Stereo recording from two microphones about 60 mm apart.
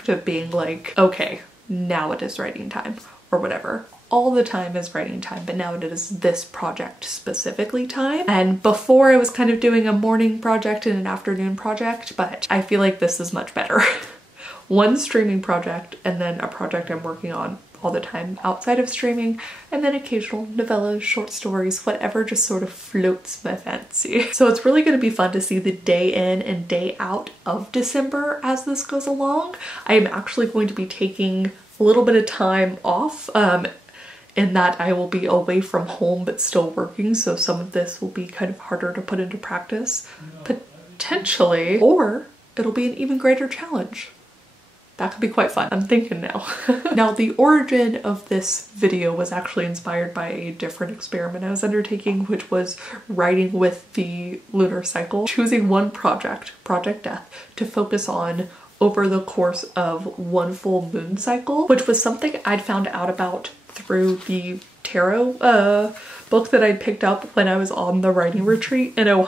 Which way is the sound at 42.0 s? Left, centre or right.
Centre.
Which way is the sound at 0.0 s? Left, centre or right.
Centre.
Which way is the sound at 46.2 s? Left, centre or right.
Right.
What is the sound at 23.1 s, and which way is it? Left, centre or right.
Speech, centre.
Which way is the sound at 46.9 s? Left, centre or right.
Centre.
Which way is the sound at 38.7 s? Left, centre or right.
Centre.